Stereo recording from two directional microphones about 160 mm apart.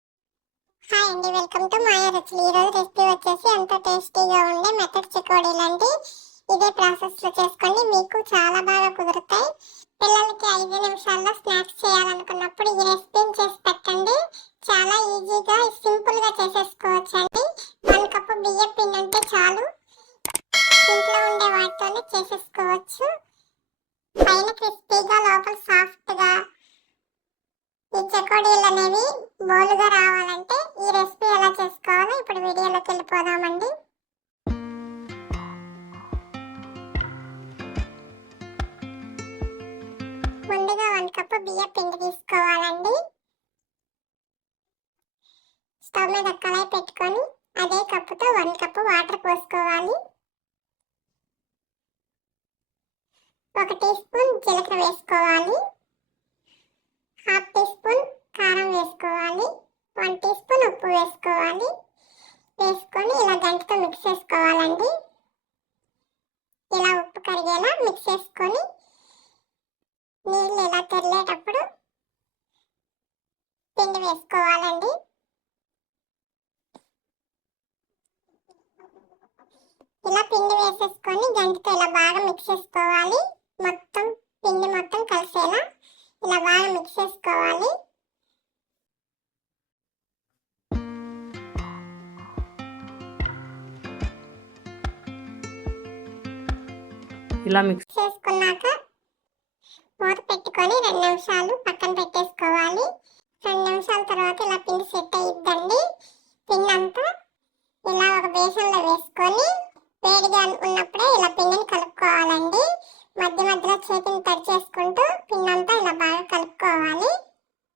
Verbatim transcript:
Hi అండి, welcome to మాయా రుచులు. ఈరోజు రెసిపీ వచ్చేసి ఎంతో టేస్టీగా ఉండే మెథడ్ చెకోడీలండి. ఇదే ప్రాసెస్లో చేసుకోండి, మీకు చాలా బాగా కుదురుతాయి. పిల్లలకి ఐదు నిమిషాల్లో స్నాక్స్ చేయాలనుకున్నప్పుడు ఈ రెసిపీని చేసి పెట్టండి. చాలా ఈజీగా సింపుల్గా చేసేసుకోవచ్చు అండి. వన్ కప్పు బియ్యం పిండి ఉంటే చాలు, ఇంట్లో ఉండే వాటితోనే చేసేసుకోవచ్చు. పైన క్రిస్పీగా లోపల సాఫ్ట్గా ఈ చెకోడీలు అనేవి బోలుగా రావాలంటే ఈ రెసిపీ ఎలా చేసుకోవాలో ఇప్పుడు వీడియోలోకి వెళ్ళిపోదామండి. ముందుగా వన్ కప్పు బియ్యం పిండి తీసుకోవాలండి. స్టవ్ మీద కళాయి పెట్టుకొని అదే కప్పుతో వన్ కప్పు వాటర్ పోసుకోవాలి. ఒక టీ స్పూన్ జీలకర్ర వేసుకోవాలి. హాఫ్ టీ స్పూన్ కారం వేసుకోవాలి. వన్ టీ స్పూన్ ఉప్పు వేసుకోవాలి. వేసుకొని ఇలా గంటతో మిక్స్ చేసుకోవాలండి. ఇలా ఉప్పు కరిగేలా మిక్స్ చేసుకొని నీళ్ళు ఇలా తెల్లేటప్పుడు పిండి వేసుకోవాలండి. ఇలా పిండి వేసేసుకొని గంటతో ఇలా బాగా మిక్స్ చేసుకోవాలి. మొత్తం పిండి మొత్తం కలిసేలా ఇలా బాగా మిక్స్ చేసుకోవాలి. ఇలా మిక్స్ చేసుకున్నాక మూత పెట్టుకొని రెండు నిమిషాలు పక్కన పెట్టేసుకోవాలి. రెండు నిమిషాల తర్వాత ఇలా పిండి సెట్ అయ్యిద్దండి. పిండి అంతా ఇలా ఒక బేసన్లో వేసుకొని వేడిగా ఉన్నప్పుడే ఇలా పిండిని కలుపుకోవాలండి. మధ్య మధ్యలో చేతిని తడి చేసుకుంటూ పిండి అంతా ఇలా బాగా కలుపుకోవాలి.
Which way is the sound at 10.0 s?
30° right (ahead or behind).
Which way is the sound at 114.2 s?
10° right (ahead or behind).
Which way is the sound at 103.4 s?
55° right (ahead or behind).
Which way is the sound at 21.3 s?
30° right (ahead or behind).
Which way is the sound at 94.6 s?
Centre (ahead or behind).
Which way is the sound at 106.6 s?
45° right (ahead or behind).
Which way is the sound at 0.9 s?
35° right (ahead or behind).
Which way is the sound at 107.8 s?
10° right (ahead or behind).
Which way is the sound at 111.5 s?
70° right (ahead or behind).